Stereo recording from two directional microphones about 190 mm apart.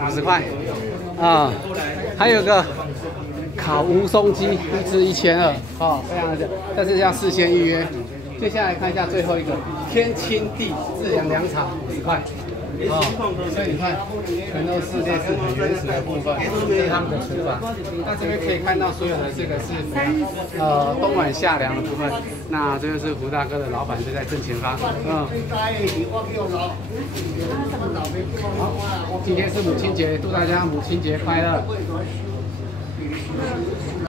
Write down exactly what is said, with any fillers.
五十块啊，还有个烤吴松鸡，一只一千二，哦，非常的，但是要事先预约。接下来看一下最后一个天清地自然凉茶，五十块。 哦，所以你看，全都是类似很原始的部分，这是他们的厨房。那这边可以看到所有的这个是呃冬暖夏凉的部分。那这就是胡大哥的老板就在正前方。嗯。好，今天是母亲节，祝大家母亲节快乐。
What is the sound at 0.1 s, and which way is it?
Speech, 15° left (ahead or behind).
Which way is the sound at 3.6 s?
20° left (ahead or behind).